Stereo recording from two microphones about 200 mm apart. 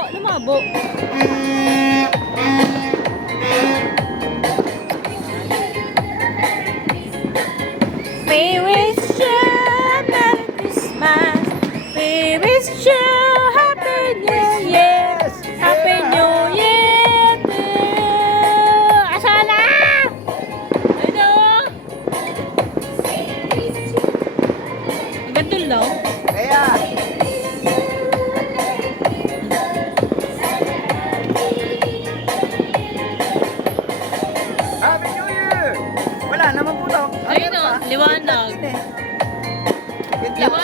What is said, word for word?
Lumabo. We wish you Merry Christmas. We wish you Happy New Year. Happy New Year to you. Asa na? Ano? Gantul daw? Kaya. Happy New Year! Wala naman po daw. Ayun o, liwanag. Liwanag.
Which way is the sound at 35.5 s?
15° right (ahead or behind).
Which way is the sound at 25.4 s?
40° right (ahead or behind).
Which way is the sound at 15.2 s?
35° right (ahead or behind).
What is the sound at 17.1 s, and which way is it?
Music, 15° right (ahead or behind).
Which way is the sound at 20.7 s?
25° right (ahead or behind).